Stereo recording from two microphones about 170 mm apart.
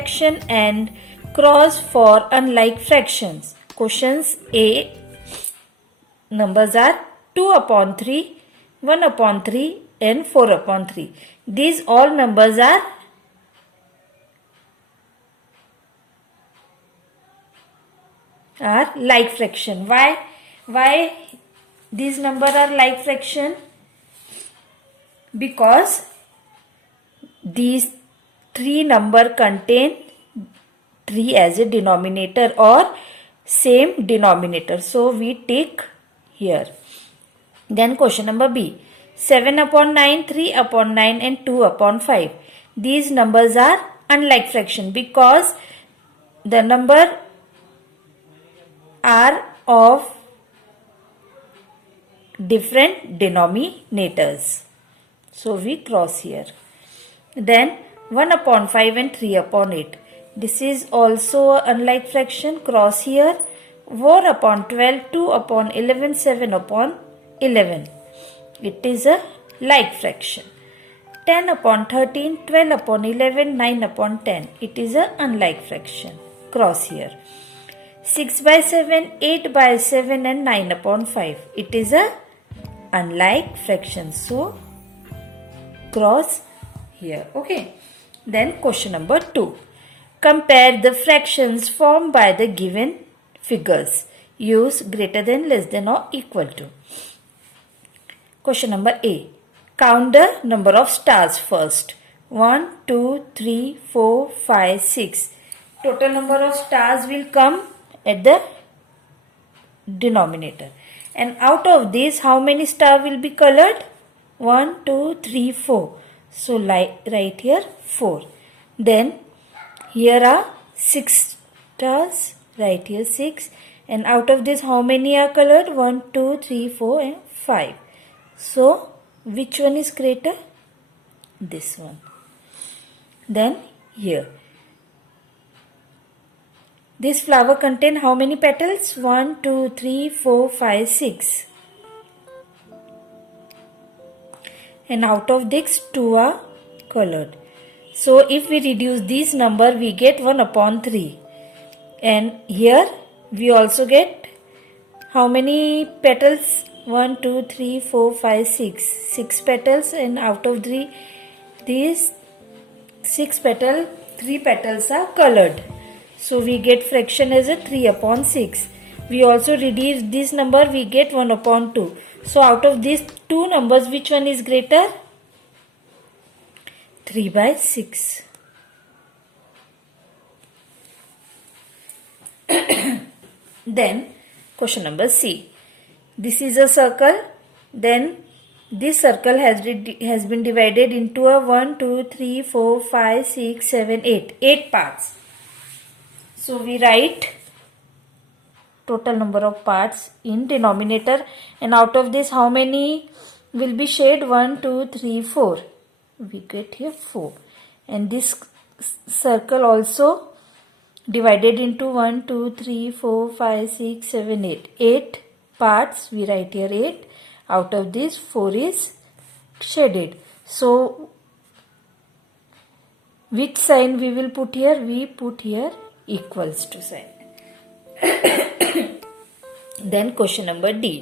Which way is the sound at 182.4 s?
60° right (ahead or behind).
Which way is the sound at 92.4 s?
45° right (ahead or behind).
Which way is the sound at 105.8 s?
65° right (ahead or behind).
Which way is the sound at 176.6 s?
50° right (ahead or behind).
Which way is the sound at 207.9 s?
25° right (ahead or behind).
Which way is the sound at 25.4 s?
50° right (ahead or behind).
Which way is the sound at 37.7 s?
40° right (ahead or behind).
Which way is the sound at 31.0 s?
45° right (ahead or behind).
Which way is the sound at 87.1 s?
60° right (ahead or behind).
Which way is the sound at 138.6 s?
50° right (ahead or behind).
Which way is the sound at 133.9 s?
50° right (ahead or behind).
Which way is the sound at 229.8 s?
40° right (ahead or behind).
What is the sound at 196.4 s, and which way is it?
A woman's voice, 45° right (ahead or behind).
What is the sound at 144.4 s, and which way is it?
A woman's voice, 50° right (ahead or behind).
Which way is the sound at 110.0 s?
40° right (ahead or behind).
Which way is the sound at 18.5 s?
45° right (ahead or behind).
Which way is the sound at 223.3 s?
25° right (ahead or behind).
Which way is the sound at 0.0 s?
40° right (ahead or behind).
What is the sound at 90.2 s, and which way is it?
A woman's voice, 45° right (ahead or behind).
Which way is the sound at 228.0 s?
60° right (ahead or behind).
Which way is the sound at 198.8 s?
25° right (ahead or behind).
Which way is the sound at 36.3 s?
40° right (ahead or behind).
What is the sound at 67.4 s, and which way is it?
Music, 45° right (ahead or behind).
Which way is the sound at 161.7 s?
50° right (ahead or behind).